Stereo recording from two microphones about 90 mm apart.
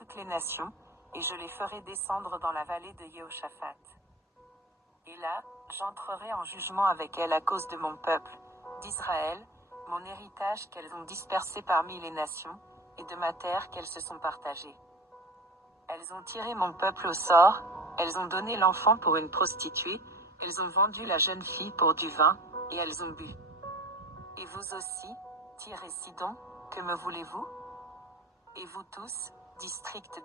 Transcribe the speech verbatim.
toutes les nations, et je les ferai descendre dans la vallée de Jéhoshaphat. Et là, j'entrerai en jugement avec elles à cause de mon peuple, d'Israël, mon héritage qu'elles ont dispersé parmi les nations, et de ma terre qu'elles se sont partagées. Elles ont tiré mon peuple au sort, elles ont donné l'enfant pour une prostituée, elles ont vendu la jeune fille pour du vin, et elles ont bu. Et vous aussi, Tyr et Sidon, que me voulez-vous? Et vous tous, district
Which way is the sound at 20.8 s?
30° right (ahead or behind).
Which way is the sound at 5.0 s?
25° right (ahead or behind).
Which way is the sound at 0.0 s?
25° right (ahead or behind).